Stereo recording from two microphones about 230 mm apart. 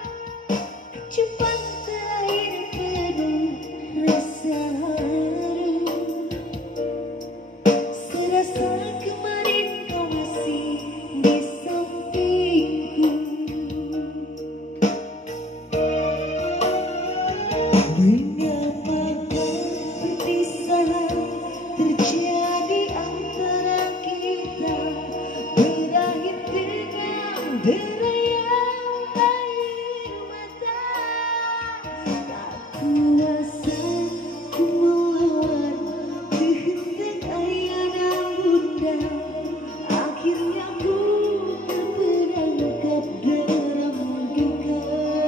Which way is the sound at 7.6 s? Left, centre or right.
Left.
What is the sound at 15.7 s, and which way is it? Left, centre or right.
Music, left.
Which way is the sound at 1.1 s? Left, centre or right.
Left.